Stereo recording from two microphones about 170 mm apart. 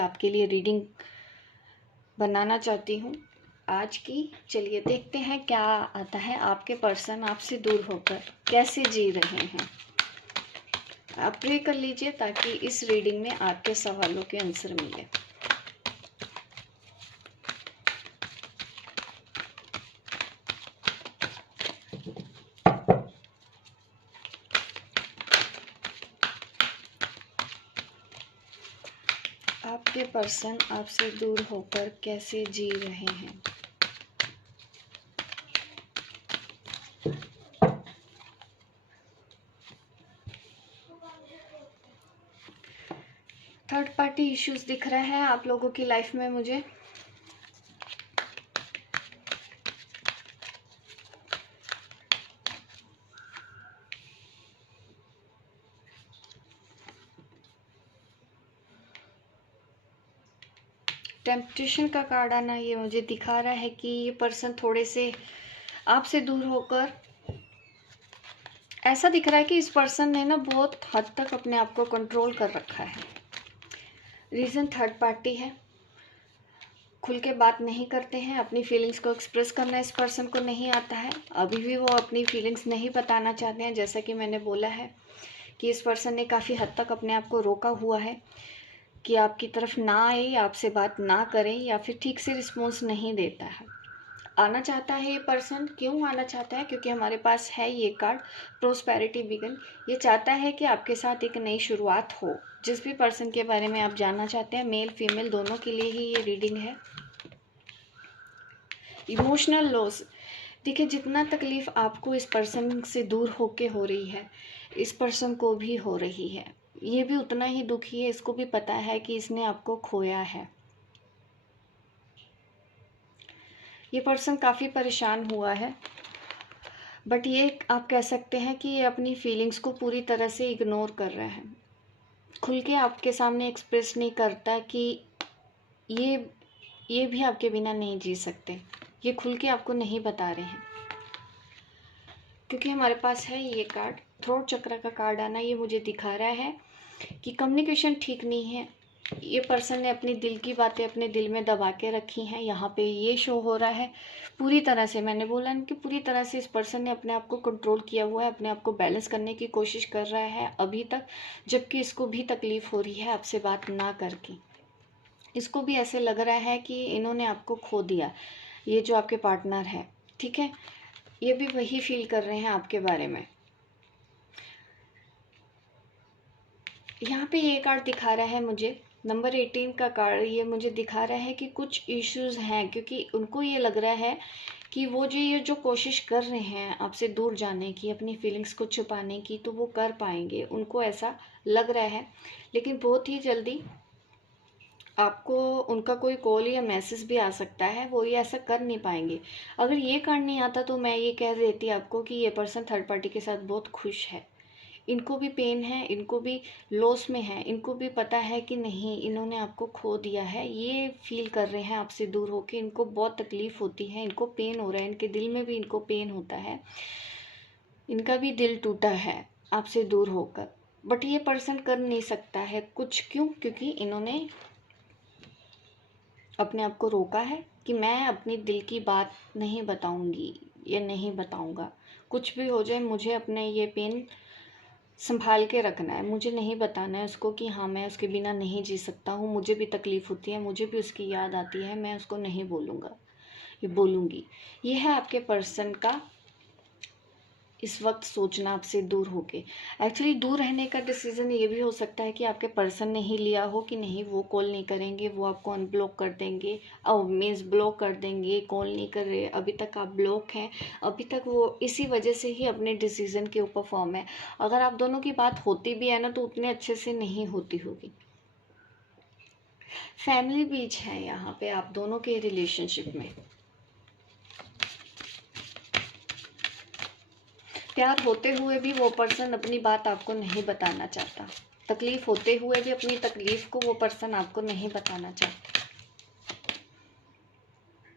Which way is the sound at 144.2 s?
35° left (ahead or behind).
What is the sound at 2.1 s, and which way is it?
Speech, 35° left (ahead or behind).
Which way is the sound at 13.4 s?
45° left (ahead or behind).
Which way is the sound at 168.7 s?
40° left (ahead or behind).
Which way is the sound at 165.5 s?
45° left (ahead or behind).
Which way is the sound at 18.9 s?
25° left (ahead or behind).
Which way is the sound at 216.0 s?
35° left (ahead or behind).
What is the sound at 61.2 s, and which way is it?
A woman's voice, 55° left (ahead or behind).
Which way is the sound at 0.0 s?
40° left (ahead or behind).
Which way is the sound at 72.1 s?
55° left (ahead or behind).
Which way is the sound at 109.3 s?
50° left (ahead or behind).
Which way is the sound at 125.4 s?
25° left (ahead or behind).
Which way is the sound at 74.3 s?
55° left (ahead or behind).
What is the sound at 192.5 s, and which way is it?
Speech, 45° left (ahead or behind).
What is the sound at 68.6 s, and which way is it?
A woman's voice, 50° left (ahead or behind).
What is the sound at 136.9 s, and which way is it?
Speech, 35° left (ahead or behind).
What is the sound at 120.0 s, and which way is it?
Speech, 35° left (ahead or behind).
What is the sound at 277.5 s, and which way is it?
Speech, 45° left (ahead or behind).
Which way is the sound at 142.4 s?
40° left (ahead or behind).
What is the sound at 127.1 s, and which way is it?
Speech, 40° left (ahead or behind).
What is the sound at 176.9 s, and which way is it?
Speech, 45° left (ahead or behind).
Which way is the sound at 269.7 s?
40° left (ahead or behind).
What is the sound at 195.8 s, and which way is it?
Speech, 40° left (ahead or behind).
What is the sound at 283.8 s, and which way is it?
Speech, 45° left (ahead or behind).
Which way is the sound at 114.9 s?
45° left (ahead or behind).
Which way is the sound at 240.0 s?
40° left (ahead or behind).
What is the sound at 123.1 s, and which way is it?
Speech, 40° left (ahead or behind).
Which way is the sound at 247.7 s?
40° left (ahead or behind).